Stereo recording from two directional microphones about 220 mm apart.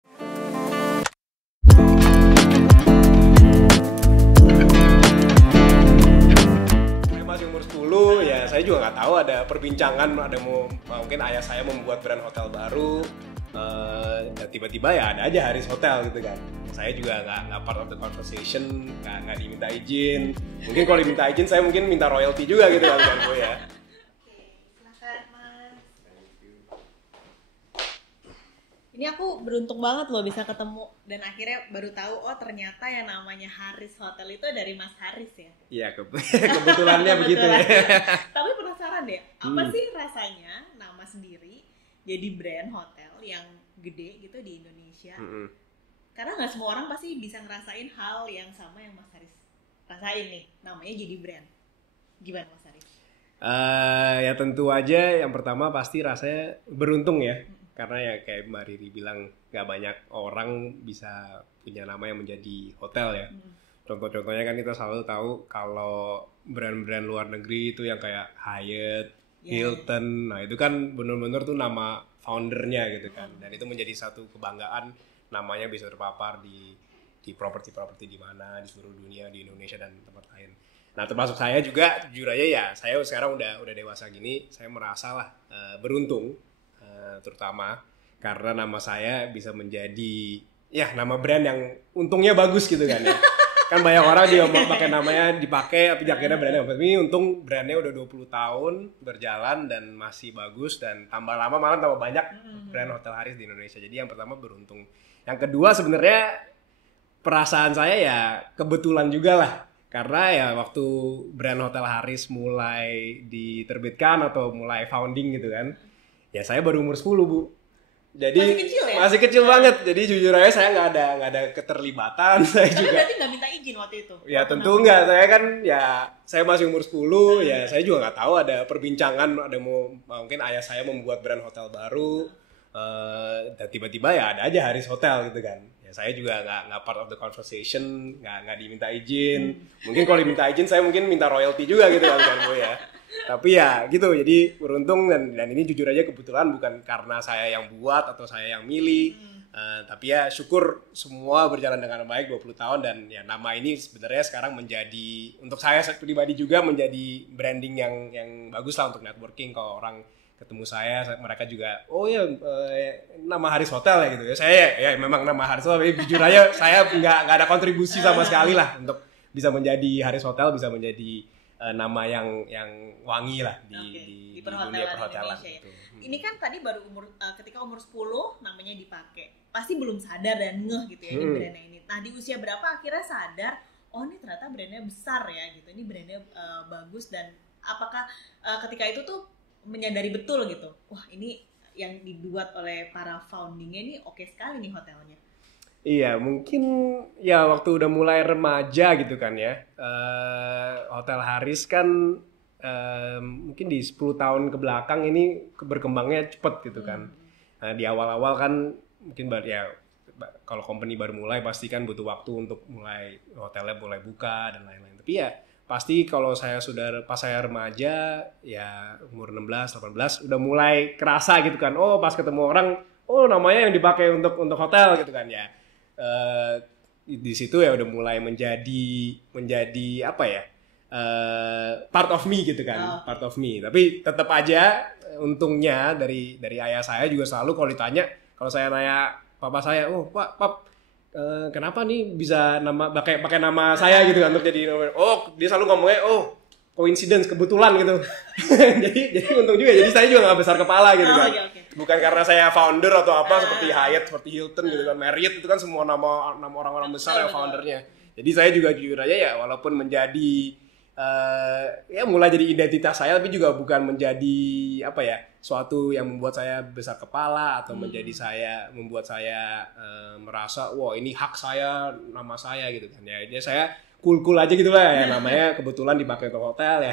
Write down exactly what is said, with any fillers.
Saya juga nggak tahu ada perbincangan, ada mau mungkin ayah saya mau membuat brand hotel baru, uh, dan tiba-tiba ya ada aja Haris Hotel gitu kan. Saya juga nggak nggak part of the conversation, nggak nggak diminta izin. Mungkin kalau diminta izin saya mungkin minta royalty juga gitu kan gue ya. Ini aku beruntung banget loh bisa ketemu dan akhirnya baru tahu oh ternyata yang namanya Haris Hotel itu dari Mas Haris ya. Iya ke- kebetulannya begitu ya. Tapi penasaran deh, apa hmm. sih rasanya nama sendiri jadi brand hotel yang gede gitu di Indonesia? Hmm. Karena nggak semua orang pasti bisa ngerasain hal yang sama yang Mas Haris rasain nih, namanya jadi brand. Gimana Mas Haris? Uh, ya tentu aja yang pertama pasti rasanya beruntung ya. Hmm. Karena ya kayak Mbak Riri bilang gak banyak orang bisa punya nama yang menjadi hotel ya. Hmm. Contoh-contohnya kan kita selalu tahu kalau brand-brand luar negeri itu yang kayak Hyatt, yeah. Hilton, nah itu kan benar-benar tuh nama foundernya gitu kan. Dan itu menjadi satu kebanggaan namanya bisa terpapar di di properti-properti di mana di seluruh dunia, di Indonesia dan tempat lain. Nah termasuk saya juga jujur aja ya, saya sekarang udah udah dewasa gini, saya merasa lah uh, beruntung. Uh, terutama karena nama saya bisa menjadi ya nama brand yang untungnya bagus gitu kan ya. Kan banyak orang dia pakai namanya dipakai tapi akhirnya brandnya bagus. Ini untung brandnya udah dua puluh tahun berjalan dan masih bagus dan tambah lama malah tambah banyak brand Hotel Haris di Indonesia. Jadi yang pertama beruntung. Yang kedua sebenarnya perasaan saya ya kebetulan juga lah. Karena ya waktu brand Hotel Haris mulai diterbitkan atau mulai founding gitu kan. Ya saya baru umur sepuluh Bu. Jadi masih kecil ya? Masih kecil banget. Jadi jujur aja saya nggak ada nggak ada keterlibatan. Saya Tapi juga. Berarti nggak minta izin waktu itu? Ya tentu nggak. Saya kan ya saya masih umur sepuluh. Hmm. Ya saya juga nggak tahu ada perbincangan ada mau mungkin ayah saya mau membuat brand hotel baru. Uh, dan tiba-tiba ya ada aja Haris Hotel gitu kan. Ya saya juga nggak nggak part of the conversation. Nggak nggak diminta izin. Hmm. Mungkin kalau diminta izin saya mungkin minta royalty juga gitu kan gue ya. Tapi ya gitu, jadi beruntung dan, dan ini jujur aja kebetulan bukan karena saya yang buat atau saya yang milih. Hmm. Uh, tapi ya syukur semua berjalan dengan baik dua puluh tahun dan ya nama ini sebenarnya sekarang menjadi, untuk saya pribadi juga menjadi branding yang yang bagus lah untuk networking. Kalau orang ketemu saya, mereka juga, oh ya uh, nama Haris Hotel ya gitu ya. Saya ya memang nama Haris Hotel, tapi jujur aja saya nggak nggak ada kontribusi sama sekali lah untuk bisa menjadi Haris Hotel, bisa menjadi Uh, nama yang yang wangi lah di, okay. di, di, di dunia perhotelan gitu. Ya. Hmm. Ini kan tadi baru umur uh, ketika umur sepuluh namanya dipakai. Pasti belum sadar dan ngeh gitu ya hmm. ini brandnya ini. Nah, di usia berapa akhirnya sadar, oh ini ternyata brandnya besar ya gitu. Ini brandnya uh, bagus dan apakah uh, ketika itu tuh menyadari betul gitu. Wah, ini yang dibuat oleh para foundingnya ini oke sekali nih hotelnya. Iya, mungkin ya waktu udah mulai remaja gitu kan ya. Uh, Hotel Haris kan uh, mungkin di sepuluh tahun ke belakang ini berkembangnya cepet gitu kan. Hmm. Nah, di awal-awal kan mungkin ya kalau company baru mulai pasti kan butuh waktu untuk mulai hotelnya mulai buka dan lain-lain. Tapi ya pasti kalau saya sudah pas saya remaja ya umur enam belas, delapan belas udah mulai kerasa gitu kan. Oh, pas ketemu orang, oh namanya yang dipakai untuk untuk hotel gitu kan ya. Uh, di situ ya udah mulai menjadi menjadi apa ya uh, part of me gitu kan, oh. part of me. Tapi tetap aja untungnya dari dari ayah saya juga selalu kalau ditanya, kalau saya nanya papa saya, oh pak pap uh, kenapa nih bisa nama pakai pakai nama saya gitu kan untuk jadi, oh dia selalu ngomongnya oh coincidence kebetulan gitu. jadi jadi untung juga, jadi saya juga nggak besar kepala gitu kan. Oh, okay, okay. Bukan karena saya founder atau apa uh, seperti Hyatt, seperti Hilton uh, gitu kan, Marriott itu kan semua nama nama orang-orang besar ya foundernya. Jadi saya juga jujur aja ya walaupun menjadi uh, ya mulai jadi identitas saya, tapi juga bukan menjadi apa ya suatu yang membuat saya besar kepala atau hmm. menjadi saya membuat saya uh, merasa wah ini hak saya, nama saya gitu kan ya. Jadi saya cool-cool aja gitu lah ya, namanya kebetulan dipakai untuk hotel ya.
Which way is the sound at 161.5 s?
30° right (ahead or behind).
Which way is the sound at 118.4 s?
45° left (ahead or behind).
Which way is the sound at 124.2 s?
30° right (ahead or behind).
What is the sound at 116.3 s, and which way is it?
Speech, 35° right (ahead or behind).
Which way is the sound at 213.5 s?
30° right (ahead or behind).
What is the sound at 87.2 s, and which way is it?
Speech, 35° right (ahead or behind).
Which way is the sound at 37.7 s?
45° right (ahead or behind).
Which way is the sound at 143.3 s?
35° right (ahead or behind).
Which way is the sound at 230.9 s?
35° right (ahead or behind).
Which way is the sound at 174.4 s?
45° left (ahead or behind).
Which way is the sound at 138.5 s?
25° right (ahead or behind).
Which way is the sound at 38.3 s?
45° left (ahead or behind).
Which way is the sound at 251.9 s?
30° right (ahead or behind).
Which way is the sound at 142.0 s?
45° left (ahead or behind).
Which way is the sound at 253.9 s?
30° right (ahead or behind).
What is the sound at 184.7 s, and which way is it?
A woman's voice, 50° left (ahead or behind).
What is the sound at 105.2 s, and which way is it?
A man's voice, 35° right (ahead or behind).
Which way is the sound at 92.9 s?
45° left (ahead or behind).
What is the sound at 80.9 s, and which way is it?
Speech, 30° right (ahead or behind).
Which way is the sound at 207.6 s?
35° right (ahead or behind).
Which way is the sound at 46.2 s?
45° left (ahead or behind).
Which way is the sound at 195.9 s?
35° right (ahead or behind).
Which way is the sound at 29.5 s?
25° left (ahead or behind).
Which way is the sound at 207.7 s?
35° right (ahead or behind).